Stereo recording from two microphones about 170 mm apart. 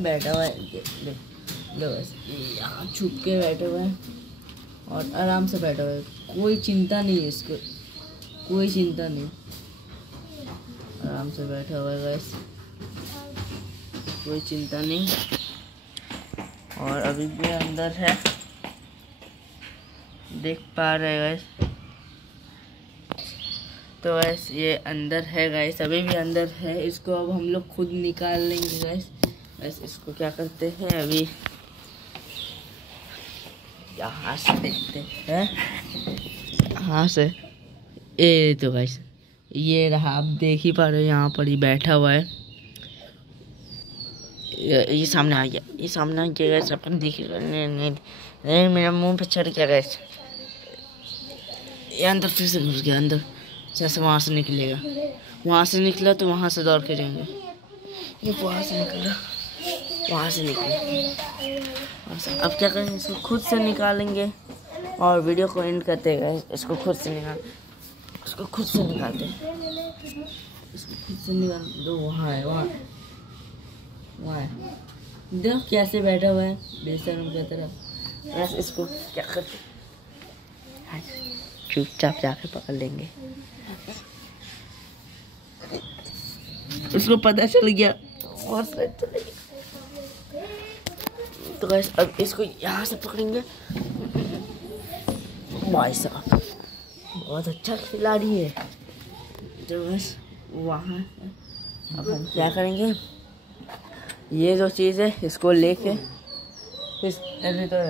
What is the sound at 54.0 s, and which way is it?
Speech, 30° right (ahead or behind).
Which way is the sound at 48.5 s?
10° left (ahead or behind).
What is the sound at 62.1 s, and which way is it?
Speech, 15° left (ahead or behind).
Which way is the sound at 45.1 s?
10° right (ahead or behind).